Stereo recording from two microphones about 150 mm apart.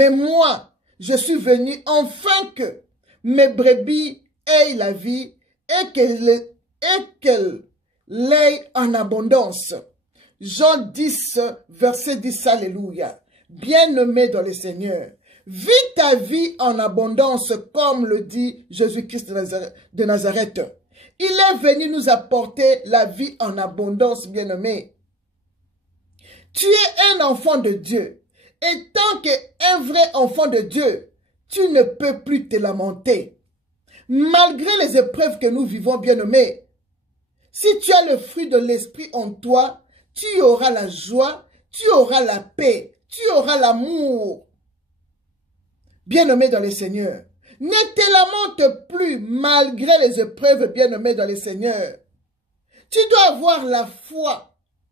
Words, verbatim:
Mais moi, je suis venu afin que mes brebis aient la vie et qu'elles qu'elle l'aient en abondance. Jean dix, verset dix, alléluia. Bien-aimé dans le Seigneur, vis ta vie en abondance comme le dit Jésus-Christ de Nazareth. Il est venu nous apporter la vie en abondance, bien-aimé. Tu es un enfant de Dieu. Et tant qu'un vrai enfant de Dieu, tu ne peux plus te lamenter. Malgré les épreuves que nous vivons, bien-aimé, si tu as le fruit de l'esprit en toi, tu auras la joie, tu auras la paix, tu auras l'amour. Bien-aimé dans le Seigneur, ne te lamente plus malgré les épreuves, bien-aimé dans le Seigneur. Tu dois avoir la foi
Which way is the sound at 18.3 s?
40° right (ahead or behind).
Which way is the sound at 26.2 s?
45° right (ahead or behind).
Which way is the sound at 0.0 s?
40° right (ahead or behind).